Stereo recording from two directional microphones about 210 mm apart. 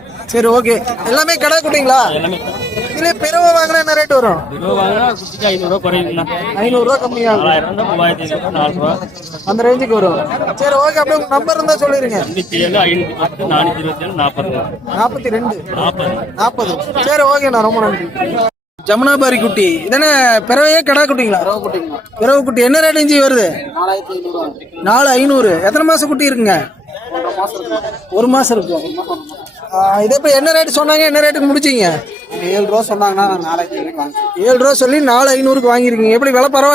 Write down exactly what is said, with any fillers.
சரி ஓகே. எல்லாமே கடை குட்டிங்களா? இதுல பெருவ வாங்கினா என்ன ரேட் வரும்? ஐநூறு ரூபா கம்மியாகும், அந்த ரேஞ்சுக்கு வரும். சரி ஓகே. அப்படியே உங்க நம்பர் இருந்தா சொல்லிருங்க. நாற்பத்தி ரெண்டு நாற்பது. சரி ஓகேண்ணா, ரொம்ப நன்றி. ஜமுனாபாரி குட்டி இதென்ன பிறவையே கடா குட்டிங்களா? பிறவை குட்டி என்ன ரேட் இஞ்சி வருது? நாலு ஐநூறு. எத்தனை மாசம் குட்டி இருக்குங்க? ஒரு மாசம் இருக்கு. இதே இப்போ என்ன ரேட்டு சொன்னாங்க? என்ன ரேட்டுக்கு முடிச்சிங்க? ஏழு ரூபா சொன்னாங்கன்னா நாளைக்கு ஏழு ரூபா சொல்லி நாலு ஐநூறுக்கு வாங்கிருக்கீங்க. எப்படி விலை பரவாயில்ல?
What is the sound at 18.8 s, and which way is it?
A man's voice, centre (ahead or behind).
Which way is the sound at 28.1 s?
10° left (ahead or behind).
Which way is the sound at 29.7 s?
Centre (ahead or behind).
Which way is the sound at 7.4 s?
30° left (ahead or behind).